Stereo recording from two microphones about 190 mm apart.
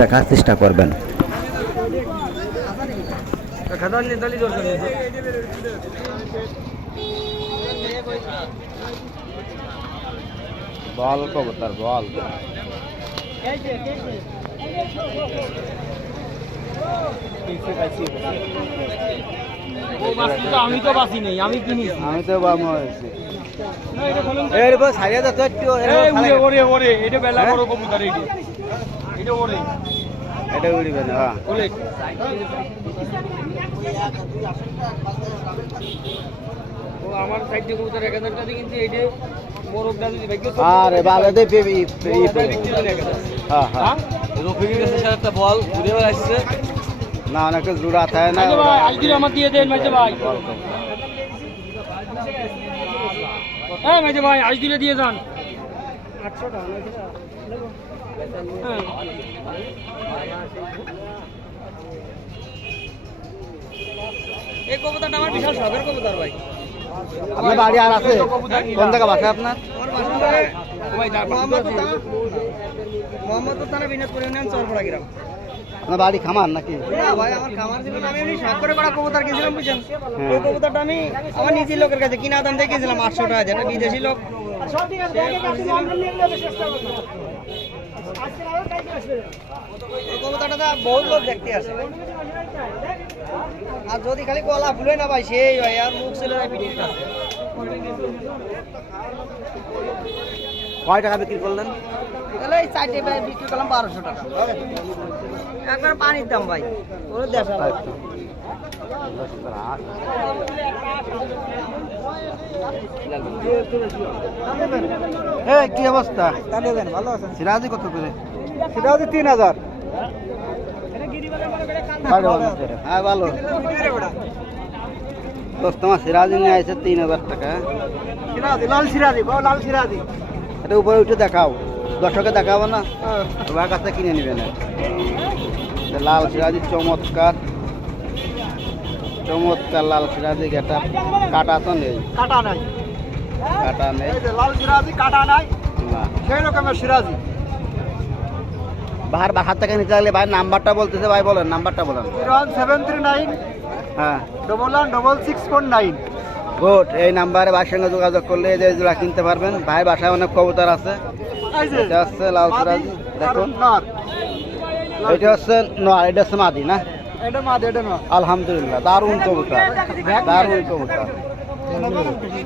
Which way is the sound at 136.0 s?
10° right (ahead or behind).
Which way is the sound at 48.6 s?
30° left (ahead or behind).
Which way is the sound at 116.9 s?
20° right (ahead or behind).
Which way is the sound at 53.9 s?
35° left (ahead or behind).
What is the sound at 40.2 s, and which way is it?
Speech, 15° left (ahead or behind).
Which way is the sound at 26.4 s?
40° left (ahead or behind).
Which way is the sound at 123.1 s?
10° right (ahead or behind).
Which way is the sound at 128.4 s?
5° right (ahead or behind).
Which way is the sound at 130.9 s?
5° left (ahead or behind).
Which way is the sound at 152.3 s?
10° left (ahead or behind).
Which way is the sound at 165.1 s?
5° left (ahead or behind).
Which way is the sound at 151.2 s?
15° right (ahead or behind).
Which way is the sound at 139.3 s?
Centre (ahead or behind).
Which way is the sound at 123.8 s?
Centre (ahead or behind).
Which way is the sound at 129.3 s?
Centre (ahead or behind).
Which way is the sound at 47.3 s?
Centre (ahead or behind).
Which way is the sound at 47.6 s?
10° left (ahead or behind).